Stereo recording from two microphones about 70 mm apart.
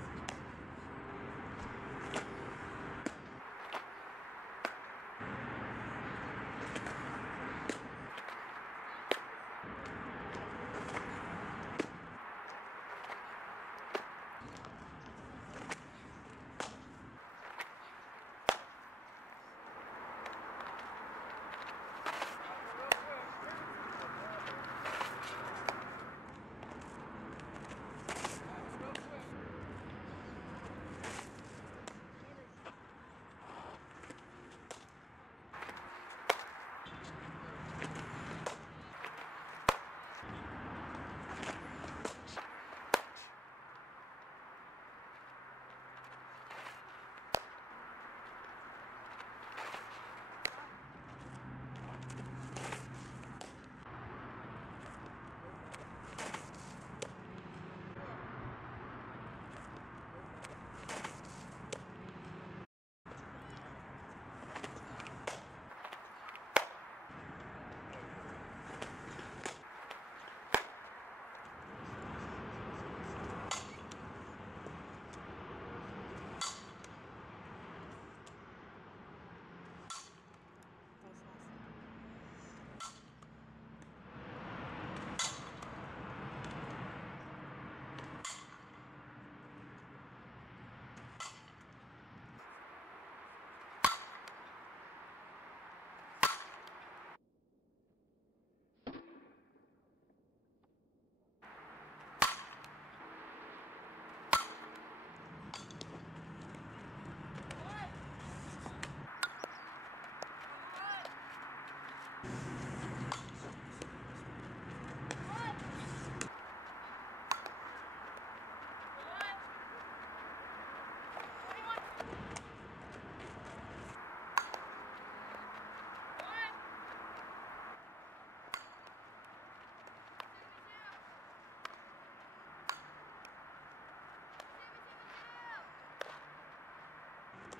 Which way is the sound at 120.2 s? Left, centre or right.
Left.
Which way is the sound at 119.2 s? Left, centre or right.
Centre.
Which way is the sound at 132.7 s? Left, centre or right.
Right.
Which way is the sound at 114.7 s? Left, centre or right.
Centre.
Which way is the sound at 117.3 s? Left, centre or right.
Right.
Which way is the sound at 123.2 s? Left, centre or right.
Centre.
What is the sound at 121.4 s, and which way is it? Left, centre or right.
Run, centre.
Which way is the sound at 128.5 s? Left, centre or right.
Right.